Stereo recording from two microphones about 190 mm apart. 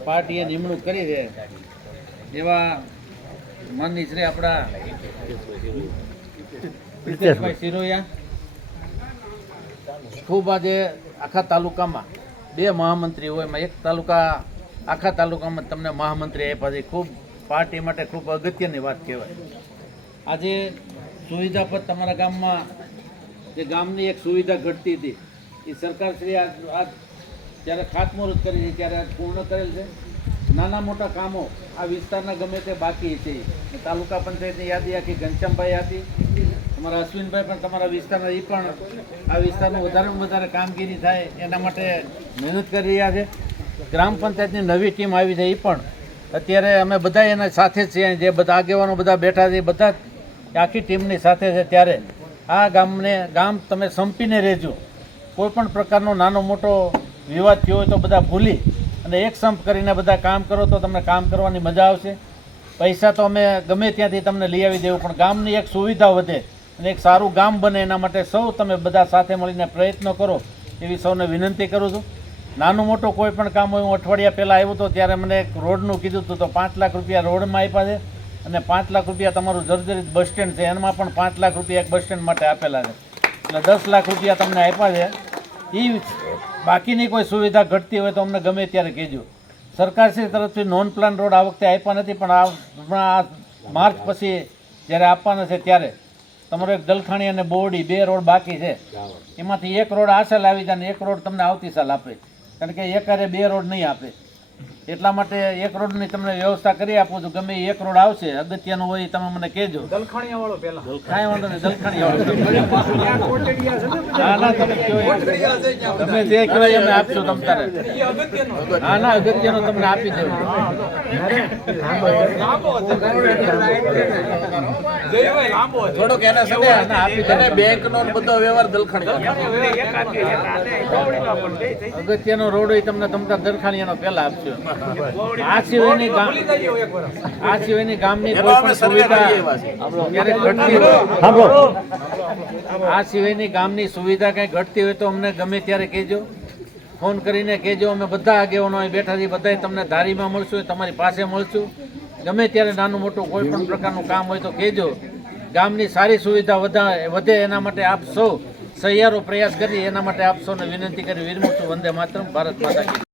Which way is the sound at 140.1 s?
5° right (ahead or behind).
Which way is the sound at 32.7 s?
15° left (ahead or behind).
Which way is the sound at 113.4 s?
20° right (ahead or behind).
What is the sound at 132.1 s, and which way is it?
Speech, 5° right (ahead or behind).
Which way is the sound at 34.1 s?
10° left (ahead or behind).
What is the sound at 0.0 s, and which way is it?
Speech, 30° right (ahead or behind).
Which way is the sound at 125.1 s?
30° right (ahead or behind).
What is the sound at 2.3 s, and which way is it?
Speech, 60° right (ahead or behind).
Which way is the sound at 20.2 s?
30° left (ahead or behind).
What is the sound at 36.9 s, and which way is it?
A man's voice, 30° left (ahead or behind).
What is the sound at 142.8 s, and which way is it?
Speech, 5° right (ahead or behind).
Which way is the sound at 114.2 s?
Centre (ahead or behind).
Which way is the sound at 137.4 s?
5° right (ahead or behind).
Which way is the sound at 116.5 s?
Centre (ahead or behind).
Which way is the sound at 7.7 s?
35° right (ahead or behind).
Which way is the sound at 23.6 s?
60° left (ahead or behind).